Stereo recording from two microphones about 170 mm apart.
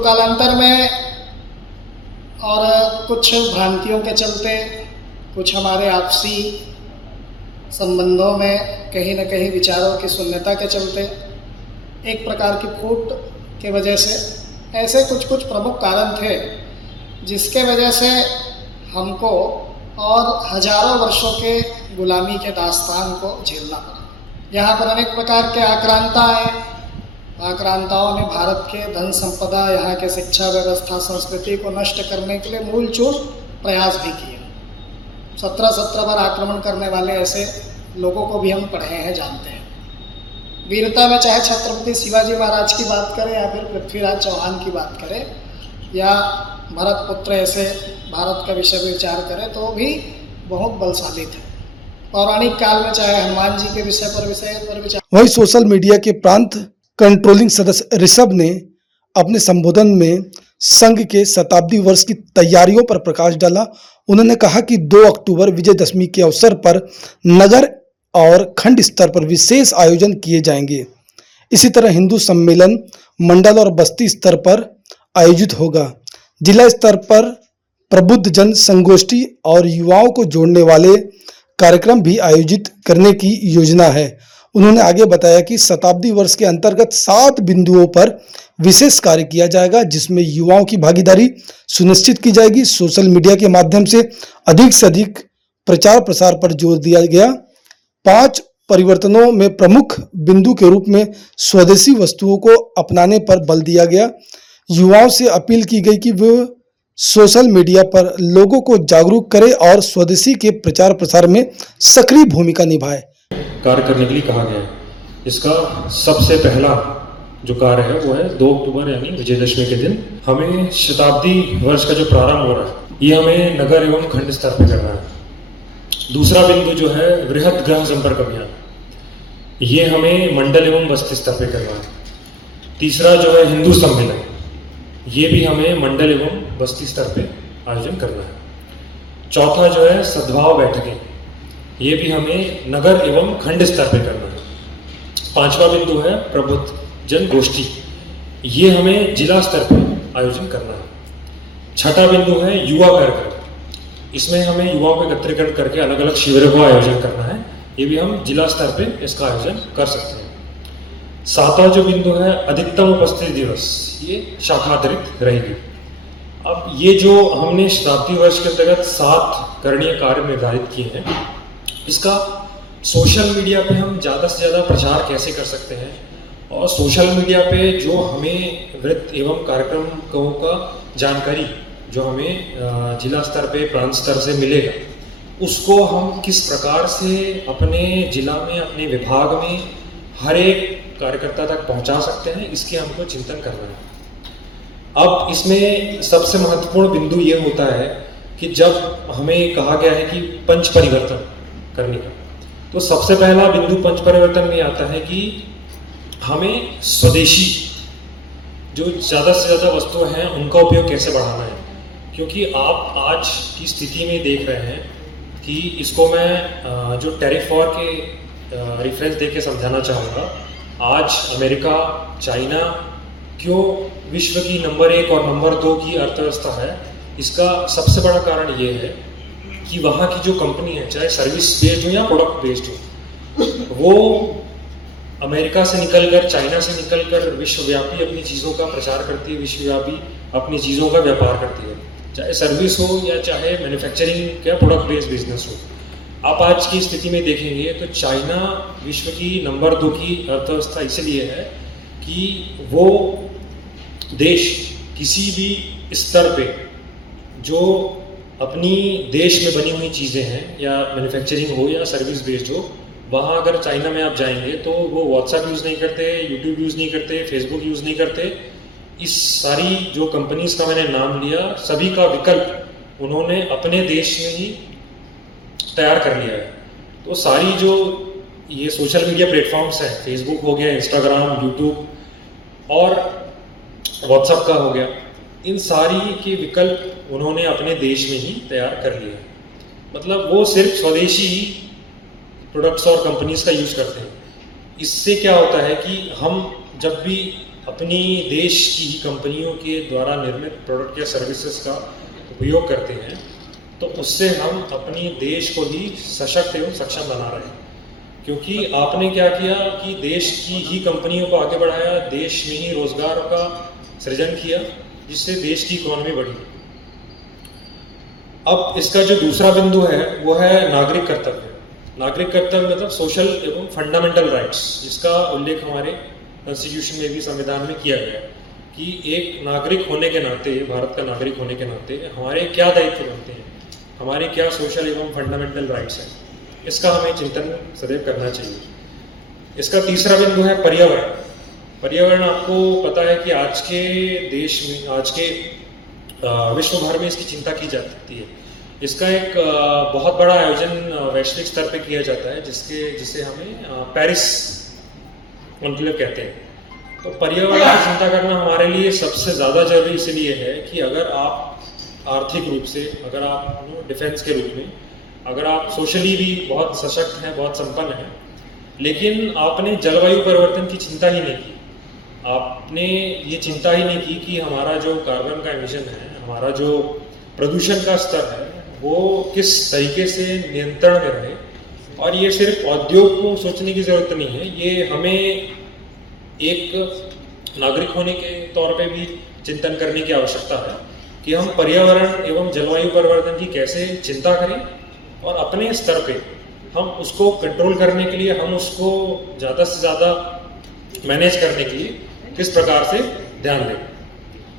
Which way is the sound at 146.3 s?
60° right (ahead or behind).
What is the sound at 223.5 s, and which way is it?
A man's voice, 65° right (ahead or behind).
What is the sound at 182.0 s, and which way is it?
Speech, 70° right (ahead or behind).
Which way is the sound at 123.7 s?
60° right (ahead or behind).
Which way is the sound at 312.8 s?
65° right (ahead or behind).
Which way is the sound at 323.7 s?
60° right (ahead or behind).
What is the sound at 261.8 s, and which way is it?
A man's voice, 60° right (ahead or behind).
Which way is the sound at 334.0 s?
60° right (ahead or behind).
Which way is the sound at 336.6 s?
70° right (ahead or behind).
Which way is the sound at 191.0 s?
60° right (ahead or behind).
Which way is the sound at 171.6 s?
60° right (ahead or behind).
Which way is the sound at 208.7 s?
60° right (ahead or behind).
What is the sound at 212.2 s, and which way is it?
Speech, 60° right (ahead or behind).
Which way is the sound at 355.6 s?
65° right (ahead or behind).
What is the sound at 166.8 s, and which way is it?
A man's voice, 60° right (ahead or behind).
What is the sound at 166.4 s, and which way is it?
A man's voice, 65° right (ahead or behind).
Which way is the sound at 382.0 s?
60° right (ahead or behind).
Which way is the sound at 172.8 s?
60° right (ahead or behind).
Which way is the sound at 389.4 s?
60° right (ahead or behind).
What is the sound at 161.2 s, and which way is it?
A man's voice, 60° right (ahead or behind).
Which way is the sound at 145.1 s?
60° right (ahead or behind).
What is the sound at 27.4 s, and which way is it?
Speech, 50° right (ahead or behind).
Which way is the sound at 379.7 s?
60° right (ahead or behind).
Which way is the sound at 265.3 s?
60° right (ahead or behind).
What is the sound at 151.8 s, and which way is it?
A man's voice, 60° right (ahead or behind).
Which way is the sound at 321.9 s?
60° right (ahead or behind).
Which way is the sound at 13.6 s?
45° right (ahead or behind).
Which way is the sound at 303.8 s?
65° right (ahead or behind).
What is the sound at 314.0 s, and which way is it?
A man's voice, 60° right (ahead or behind).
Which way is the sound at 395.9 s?
60° right (ahead or behind).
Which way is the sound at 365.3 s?
65° right (ahead or behind).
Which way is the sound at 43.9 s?
50° right (ahead or behind).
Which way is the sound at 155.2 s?
60° right (ahead or behind).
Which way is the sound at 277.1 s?
60° right (ahead or behind).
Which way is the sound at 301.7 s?
65° right (ahead or behind).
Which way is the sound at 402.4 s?
60° right (ahead or behind).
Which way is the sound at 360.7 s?
60° right (ahead or behind).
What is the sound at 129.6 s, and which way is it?
A man's voice, 60° right (ahead or behind).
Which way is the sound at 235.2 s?
60° right (ahead or behind).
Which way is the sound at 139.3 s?
60° right (ahead or behind).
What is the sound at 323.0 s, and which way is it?
Music, 70° right (ahead or behind).